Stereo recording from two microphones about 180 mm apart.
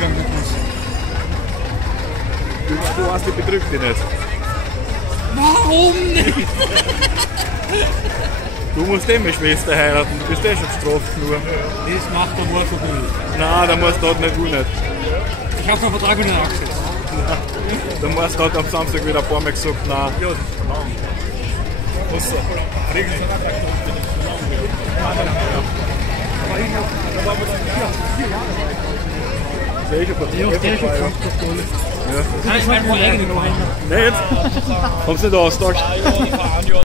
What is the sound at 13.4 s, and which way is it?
Speech, 20° right (ahead or behind).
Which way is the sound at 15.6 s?
50° right (ahead or behind).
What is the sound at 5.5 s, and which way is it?
A child's voice, 50° right (ahead or behind).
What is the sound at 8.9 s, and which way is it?
Speech, 15° right (ahead or behind).